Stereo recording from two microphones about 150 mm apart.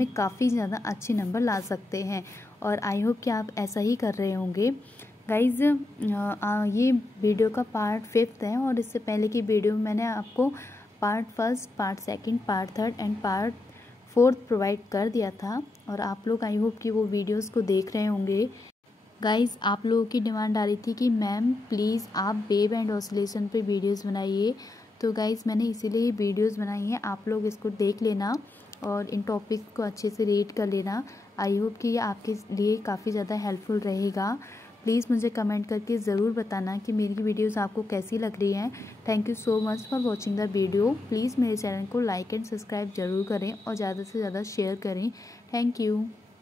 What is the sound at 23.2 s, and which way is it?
A woman's voice, 25° left (ahead or behind).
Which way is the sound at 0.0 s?
20° left (ahead or behind).